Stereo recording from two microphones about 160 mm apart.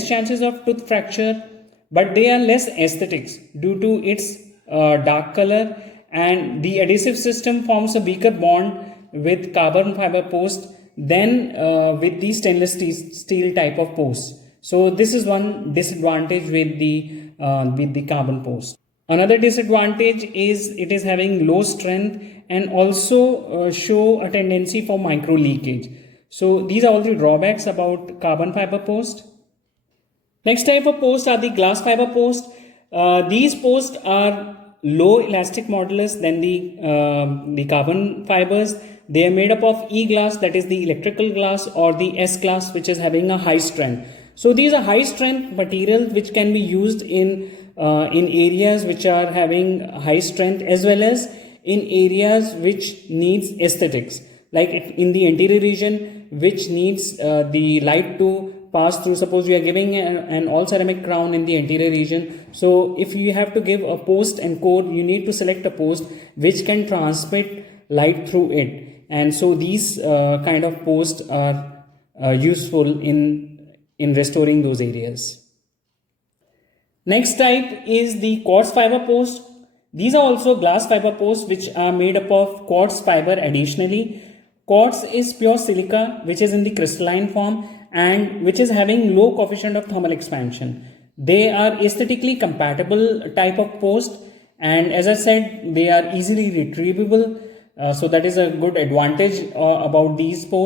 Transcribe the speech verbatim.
chances of tooth fracture, but they are less aesthetics due to its uh, dark color, and the adhesive system forms a weaker bond with carbon fiber post than uh, with the stainless steel type of post. So this is one disadvantage with the uh, with the carbon post. Another disadvantage is it is having low strength and also uh, show a tendency for micro leakage. So these are all the drawbacks about carbon fiber post. Next type of post are the glass fiber post. Uh, these posts are low elastic modulus than the uh, the carbon fibers. They are made up of E-glass, that is the electrical glass, or the S-glass, which is having a high strength. So these are high strength materials which can be used in uh, in areas which are having high strength, as well as in areas which needs aesthetics, like in the anterior region which needs uh, the light to pass through. Suppose you are giving a, an all ceramic crown in the anterior region. So if you have to give a post and core, you need to select a post which can transmit light through it. And so these uh, kind of posts are uh, useful in, in restoring those areas. Next type is the quartz fiber post. These are also glass fiber posts which are made up of quartz fiber additionally. Quartz is pure silica which is in the crystalline form and which is having low coefficient of thermal expansion. They are aesthetically compatible type of post, and as I said, they are easily retrievable. Uh, so that is a good advantage uh, about these posts.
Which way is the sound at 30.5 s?
35° left (ahead or behind).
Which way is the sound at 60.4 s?
30° left (ahead or behind).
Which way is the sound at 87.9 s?
25° left (ahead or behind).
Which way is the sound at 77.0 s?
30° left (ahead or behind).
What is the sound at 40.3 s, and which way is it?
Speech, 40° left (ahead or behind).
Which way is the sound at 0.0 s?
40° left (ahead or behind).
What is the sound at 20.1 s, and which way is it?
Speech, 40° left (ahead or behind).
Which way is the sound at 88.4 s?
40° left (ahead or behind).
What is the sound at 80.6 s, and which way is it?
Speech, 40° left (ahead or behind).